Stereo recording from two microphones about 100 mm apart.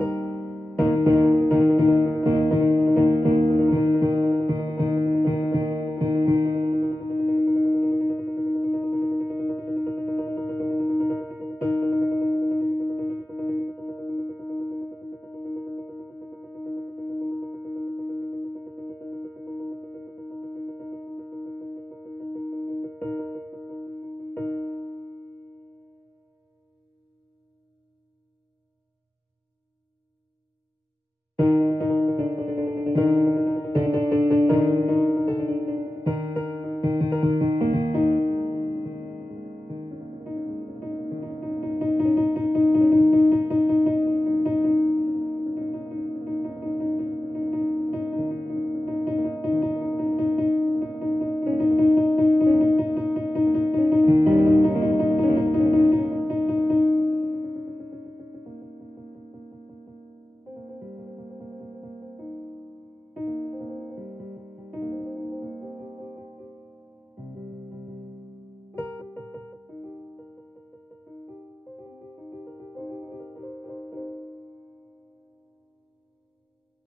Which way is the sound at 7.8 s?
Centre (ahead or behind).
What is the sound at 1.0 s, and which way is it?
Music, 20° right (ahead or behind).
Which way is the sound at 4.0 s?
40° right (ahead or behind).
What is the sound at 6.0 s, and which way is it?
Music, 45° right (ahead or behind).